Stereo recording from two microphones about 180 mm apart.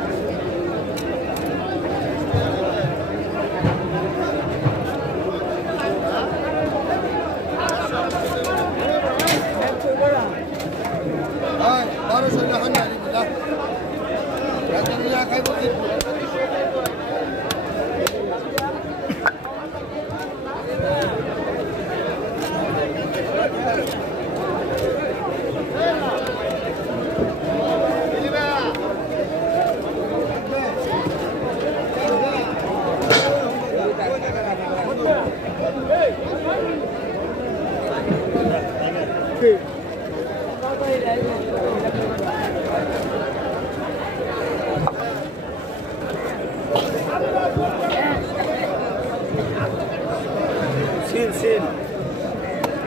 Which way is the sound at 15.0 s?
30° right (ahead or behind).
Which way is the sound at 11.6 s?
30° right (ahead or behind).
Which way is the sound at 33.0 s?
20° left (ahead or behind).